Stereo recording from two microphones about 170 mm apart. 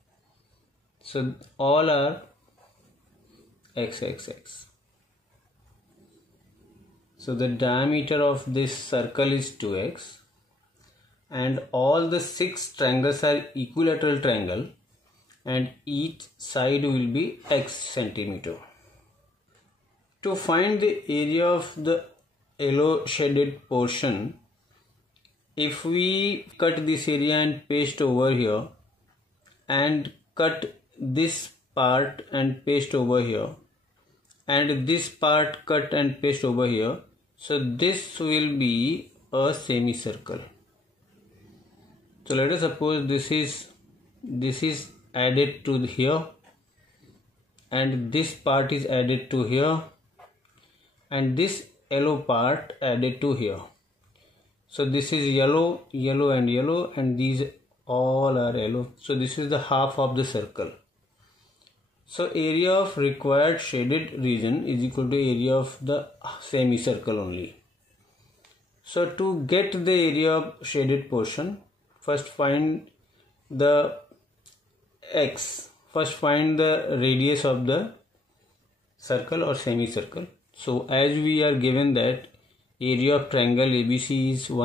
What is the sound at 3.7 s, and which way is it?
Speech, 30° left (ahead or behind).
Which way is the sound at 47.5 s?
30° left (ahead or behind).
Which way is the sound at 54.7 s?
30° left (ahead or behind).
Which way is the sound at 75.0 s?
25° left (ahead or behind).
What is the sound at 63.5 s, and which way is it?
Speech, 25° left (ahead or behind).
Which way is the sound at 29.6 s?
25° left (ahead or behind).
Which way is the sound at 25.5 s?
30° left (ahead or behind).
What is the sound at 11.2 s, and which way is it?
Speech, 20° left (ahead or behind).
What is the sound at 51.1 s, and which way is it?
Speech, 30° left (ahead or behind).